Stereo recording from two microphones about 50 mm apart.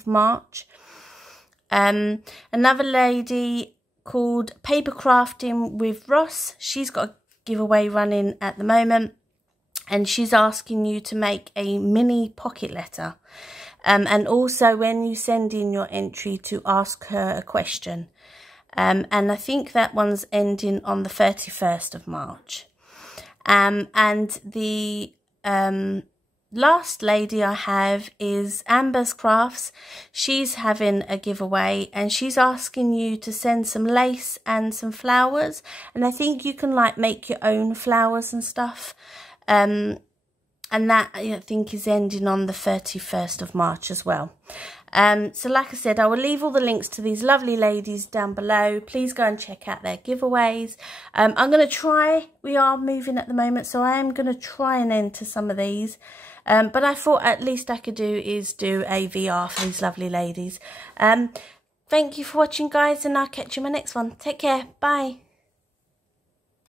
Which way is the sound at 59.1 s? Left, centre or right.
Right.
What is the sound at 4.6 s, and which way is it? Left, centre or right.
A woman's voice, centre.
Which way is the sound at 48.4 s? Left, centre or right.
Right.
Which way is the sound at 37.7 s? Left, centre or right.
Right.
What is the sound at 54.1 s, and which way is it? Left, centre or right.
Speech, left.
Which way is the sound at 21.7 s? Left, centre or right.
Right.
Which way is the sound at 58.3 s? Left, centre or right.
Right.